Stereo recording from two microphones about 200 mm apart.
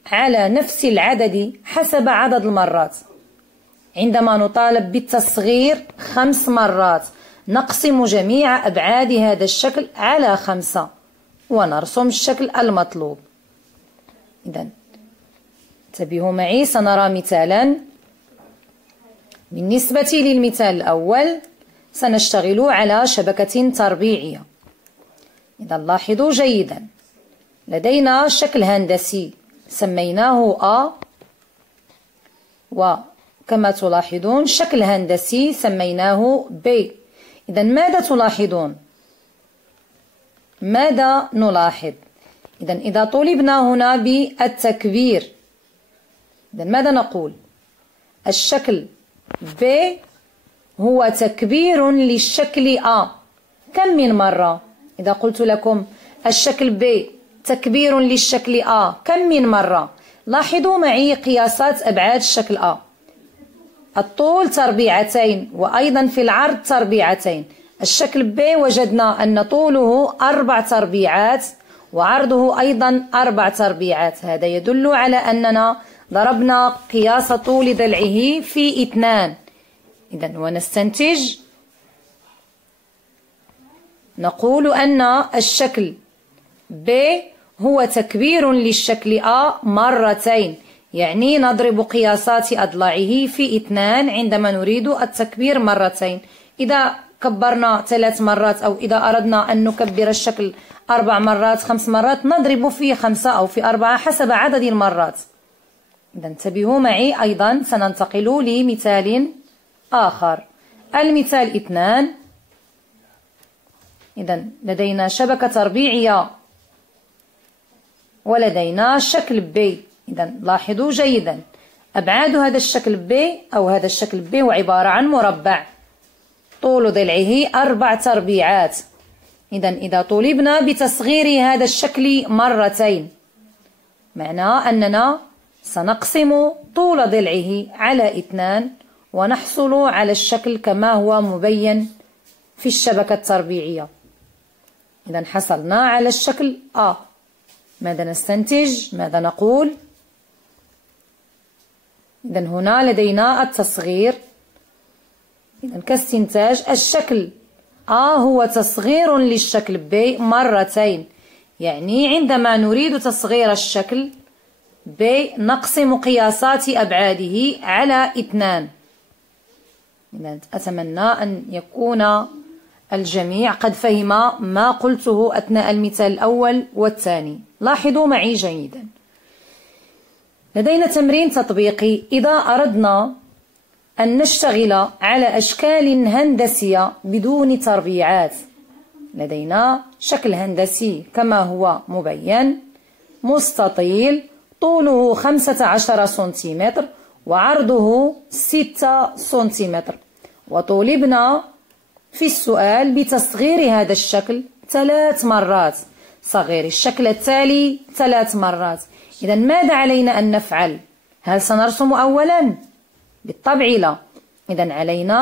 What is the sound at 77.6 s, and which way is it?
Speech, 5° right (ahead or behind).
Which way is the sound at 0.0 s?
5° right (ahead or behind).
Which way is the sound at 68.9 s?
25° right (ahead or behind).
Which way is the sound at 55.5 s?
30° right (ahead or behind).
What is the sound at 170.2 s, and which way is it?
A woman's voice, 5° right (ahead or behind).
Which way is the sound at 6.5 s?
20° right (ahead or behind).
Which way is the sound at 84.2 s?
5° right (ahead or behind).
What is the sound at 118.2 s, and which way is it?
A woman's voice, 10° left (ahead or behind).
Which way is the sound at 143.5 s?
10° right (ahead or behind).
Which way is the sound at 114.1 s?
5° left (ahead or behind).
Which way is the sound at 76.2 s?
15° left (ahead or behind).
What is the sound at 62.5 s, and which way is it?
Speech, 25° right (ahead or behind).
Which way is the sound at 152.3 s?
15° right (ahead or behind).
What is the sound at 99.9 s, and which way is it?
A woman's voice, centre (ahead or behind).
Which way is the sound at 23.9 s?
Centre (ahead or behind).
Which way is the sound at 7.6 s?
Centre (ahead or behind).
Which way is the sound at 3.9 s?
5° right (ahead or behind).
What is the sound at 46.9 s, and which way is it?
Speech, 25° right (ahead or behind).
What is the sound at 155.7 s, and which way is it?
A woman's voice, 10° right (ahead or behind).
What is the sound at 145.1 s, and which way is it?
A woman's voice, 10° right (ahead or behind).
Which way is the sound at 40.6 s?
Centre (ahead or behind).